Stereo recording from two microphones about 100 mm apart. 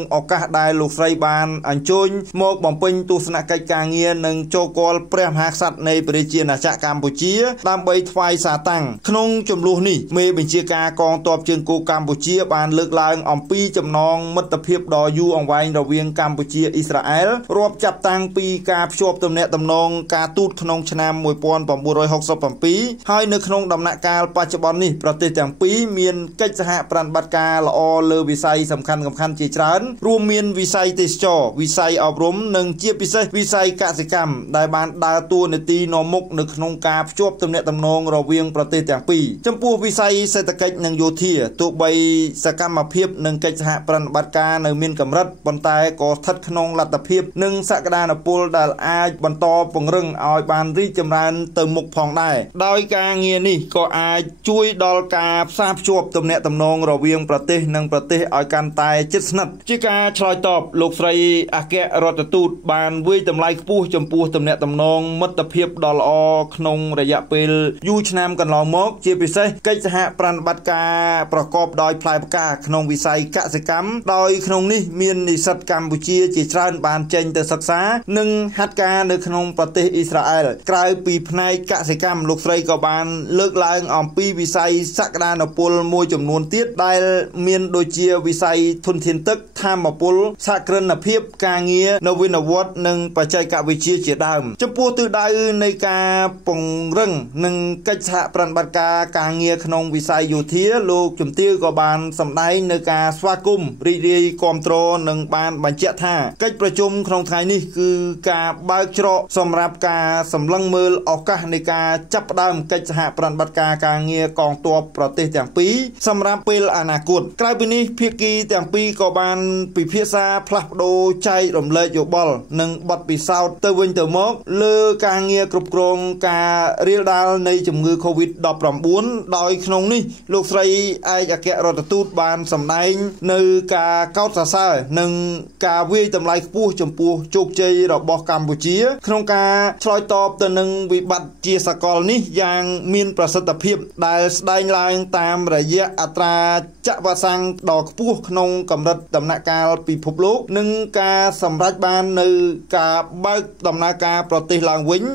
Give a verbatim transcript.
ឱកាសដែលលោកស្រីបានអញ្ជើញមកបំពេញទស្សនកិច្ចការងារនិងចូលគាល់ព្រះមហាក្សត្រនៃព្រះរាជាណាចក្រកម្ពុជាដើម្បីថ្វាយសារតាំងក្នុងចំនួននេះមេបញ្ជាការកងទ័ពជើងគោកកម្ពុជាបានលើកឡើងអំពីចំណងមិត្តភាពដ៏យូរអង្វែងរវាងកម្ពុជាអ៊ីស្រាអែលរាប់ចាប់តាំងពីការភ្ជាប់ទំនាក់ទំនងការទូតក្នុងឆ្នាំmột nghìn chín trăm sáu mươi bảyហើយនៅក្នុងដំណាក់កាលបច្ចុប្បន្ននេះប្រទេសទាំងពីរមានកិច្ចសហប្រតិបត្តិការល្អលើវិស័យសំខាន់ៗជាច្រើនរួមមានវិស័យទេសចរវិស័យអប់រំនិងជាពិសេសវិស័យកសិកម្មដែលបានដើរតួនាទីនាំមុខនៅក្នុងការភ្ជាប់ទំនាក់ទំនងរវាងប្រទេសទាំងពីរចំពោះវិស័យសេដ្ឋកិច្ចនិងយោធាទោះបីសកម្មភាពនិងកិច្ចសហប្រតិបត្តិការនៅមានកម្រិតប៉ុន្តែក៏ស្ថិតក្នុងលទ្ធភាពនិងសក្តានុពលដែលអាចបន្តពង្រឹងឲ្យបានរីកចម្រើនទៅមុខផងដែរដោយការងារនេះក៏អាចជួយដល់ការផ្សារភ្ជាប់ទំនាក់ទំនងរវាងប្រទេសនិងប្រទេសឲ្យកាន់តែជិតស្និទ្ធជាការឆ្លើយតបលោកស្រីអគ្គរដ្ឋទូតបានវាយតម្លៃខ្ពស់ចំពោះទំនាក់ទំនងមិត្តភាពដ៏ល្អក្នុងរយៈពេលយូរឆ្នាំកន្លងមកជាពិសេសកិច្ចសហប្រតិបត្តិការប្រកបដោយផ្លែផ្កាក្នុងវិស័យកសិកម្មដោយក្នុងនេះមាននិស្សិតកម្ពុជាជាច្រើនបានចេញទៅសិក្សានិងហាត់ការនៅក្នុងប្រទេសអ៊ីស្រាអែលក្រៅពីផ្នែកកសិកម្មលោកស្រីក៏បានលើកឡើងអំពីវិស័យសក្តានុពលមួយចំនួនទៀតដែលមានដូចជាវិស័យធនធានទឹកធម្មពលសហគ្រិនភាពការងារនវានុវត្តន៍និងបច្ចេកវិទ្យាជាដើមចំពោះទិសដៅនៃការពង្រឹងនិងកិច្ចសហប្រតិបត្តិការការងារក្នុងវិស័យយោធាលោកជំទាវក៏បានសម្ដែងនៅការស្វាគមន៍រីករាយគាំទ្រនិងបានបញ្ជាក់ថាកិច្ចប្រជុំក្នុងថ្ងៃនេះគឺការបើកច្រកសម្រាប់ការសម្លឹងមើលឱកាសនៃការចាប់ផ្ដើមកិច្ចសហប្រតិបត្តិការការងារកងទ័ពប្រទេសទាំងពីរសម្រាប់ពេលអនាគតក្រៅពីនេះភាគីទាំងពីរក៏បានពិភាក្សាផ្លាស់ប្ដូរចែករំលែកយោបល់និងបទពិសោធន៍ទៅវិញទៅមកលើការងារគ្រប់គ្រងការរាលដាលនៃជំងឺ កូវីដ ដប់ប្រាំបួន ដោយក្នុងនេះលោកស្រីឯកអគ្គរដ្ឋទូតបានសម្ដែងនៅការកោតសរសើរនិងការវាយតម្លៃខ្ពស់ចំពោះជោគជ័យរបស់កម្ពុជាក្នុងការឆ្លើយតបទៅនឹងវិបត្តិជាសកលនេះយ៉ាងមានប្រសិទ្ធភាពដែលស្ដែងឡើងតាមរយៈអត្រាចាក់វ៉ាក់សាំងដ៏ខ្ពស់ក្នុងកម្រិតដំណាក់កាលពិភពលោកនិងការសម្រេចបាននៅការបើកដំណើរការប្រទេសឡើងវិញ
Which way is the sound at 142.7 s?
45° right (ahead or behind).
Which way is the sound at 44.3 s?
45° right (ahead or behind).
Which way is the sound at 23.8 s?
40° right (ahead or behind).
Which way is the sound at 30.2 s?
40° right (ahead or behind).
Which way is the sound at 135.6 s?
50° right (ahead or behind).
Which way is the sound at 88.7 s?
40° right (ahead or behind).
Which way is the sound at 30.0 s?
25° right (ahead or behind).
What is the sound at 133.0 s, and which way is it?
Speech, 50° right (ahead or behind).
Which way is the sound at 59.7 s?
45° right (ahead or behind).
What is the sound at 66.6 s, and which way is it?
Speech, 30° right (ahead or behind).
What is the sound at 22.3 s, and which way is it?
Speech, 40° right (ahead or behind).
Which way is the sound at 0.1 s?
30° right (ahead or behind).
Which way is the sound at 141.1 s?
55° right (ahead or behind).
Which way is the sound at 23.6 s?
30° right (ahead or behind).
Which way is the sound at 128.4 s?
55° right (ahead or behind).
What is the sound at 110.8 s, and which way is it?
A man's voice, 40° right (ahead or behind).